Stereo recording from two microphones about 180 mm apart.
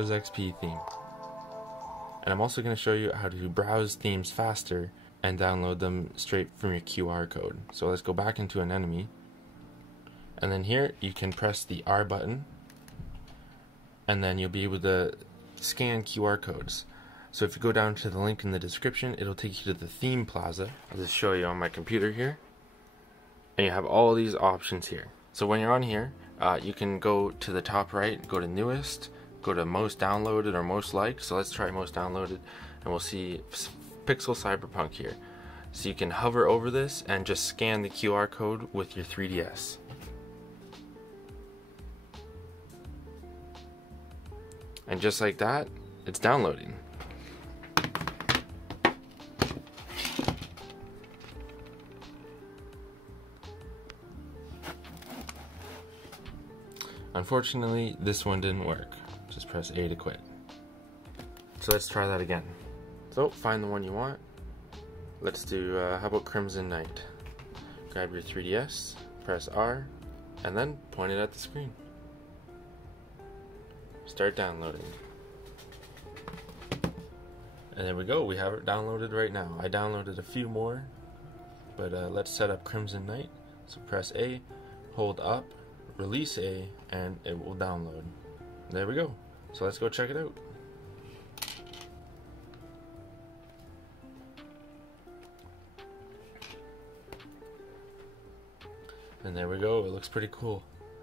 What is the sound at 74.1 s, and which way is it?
Speech, 30° right (ahead or behind).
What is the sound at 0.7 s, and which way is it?
Music, 10° left (ahead or behind).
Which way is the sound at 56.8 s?
25° right (ahead or behind).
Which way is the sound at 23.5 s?
5° right (ahead or behind).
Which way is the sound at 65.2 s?
20° right (ahead or behind).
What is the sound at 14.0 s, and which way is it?
Speech, 30° right (ahead or behind).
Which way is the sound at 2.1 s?
25° right (ahead or behind).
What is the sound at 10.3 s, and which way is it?
Speech, 30° right (ahead or behind).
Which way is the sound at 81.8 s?
30° right (ahead or behind).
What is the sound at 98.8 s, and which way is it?
Speech, 30° right (ahead or behind).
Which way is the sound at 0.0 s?
30° right (ahead or behind).